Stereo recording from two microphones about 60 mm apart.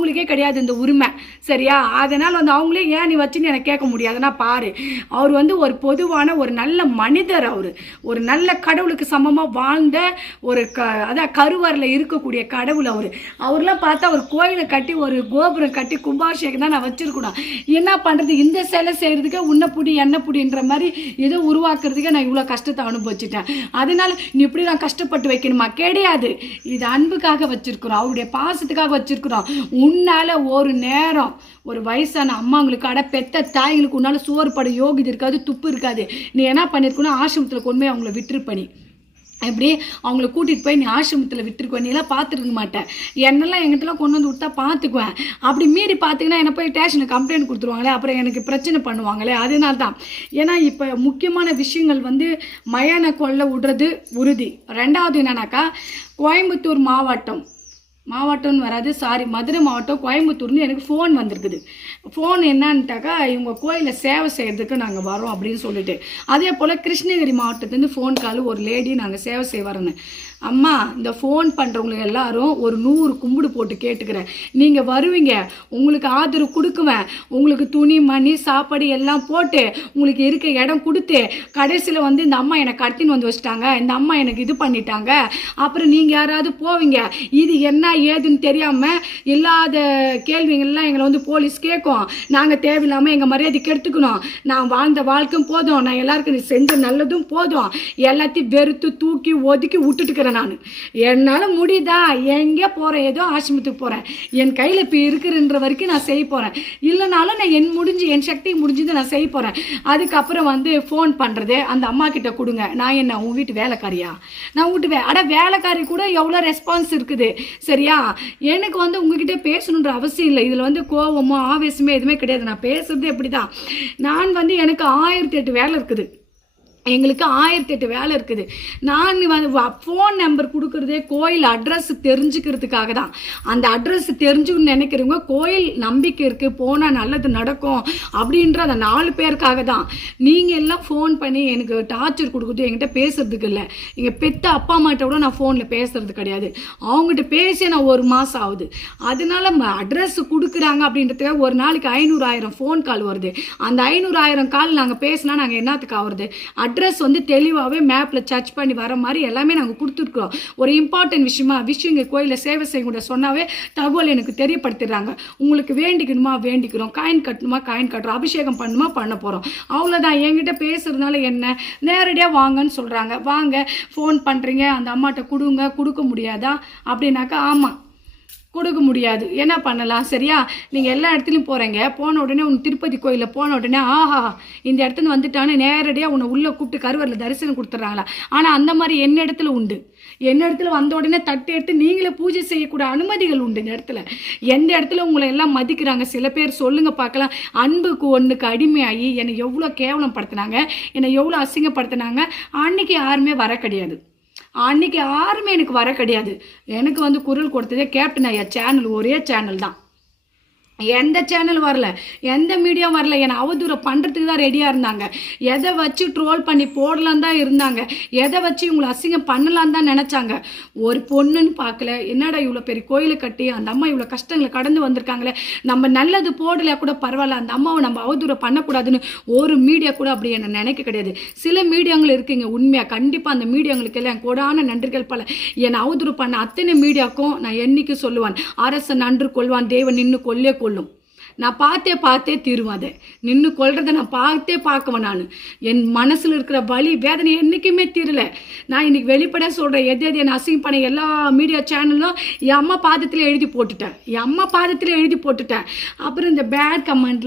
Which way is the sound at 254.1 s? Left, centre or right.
Right.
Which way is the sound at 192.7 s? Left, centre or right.
Right.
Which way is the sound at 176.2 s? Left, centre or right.
Right.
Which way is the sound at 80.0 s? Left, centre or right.
Right.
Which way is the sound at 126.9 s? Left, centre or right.
Right.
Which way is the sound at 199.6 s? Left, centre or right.
Right.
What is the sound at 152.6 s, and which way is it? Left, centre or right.
A woman's voice, right.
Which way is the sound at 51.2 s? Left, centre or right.
Right.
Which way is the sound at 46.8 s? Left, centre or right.
Right.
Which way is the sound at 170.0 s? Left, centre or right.
Right.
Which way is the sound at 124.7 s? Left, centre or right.
Right.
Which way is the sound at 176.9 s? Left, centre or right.
Right.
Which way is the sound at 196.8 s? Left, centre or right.
Right.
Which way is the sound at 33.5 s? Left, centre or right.
Right.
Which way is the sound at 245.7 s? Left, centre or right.
Right.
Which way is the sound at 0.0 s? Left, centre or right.
Centre.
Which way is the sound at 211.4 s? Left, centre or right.
Right.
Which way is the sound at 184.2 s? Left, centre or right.
Right.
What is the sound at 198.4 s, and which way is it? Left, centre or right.
A woman's voice, right.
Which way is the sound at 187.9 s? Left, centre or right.
Right.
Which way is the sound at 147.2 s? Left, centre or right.
Right.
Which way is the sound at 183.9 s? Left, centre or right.
Right.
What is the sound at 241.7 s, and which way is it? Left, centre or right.
Speech, right.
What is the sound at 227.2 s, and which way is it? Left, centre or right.
A woman's voice, right.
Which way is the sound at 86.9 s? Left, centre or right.
Right.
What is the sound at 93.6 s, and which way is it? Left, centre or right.
Speech, right.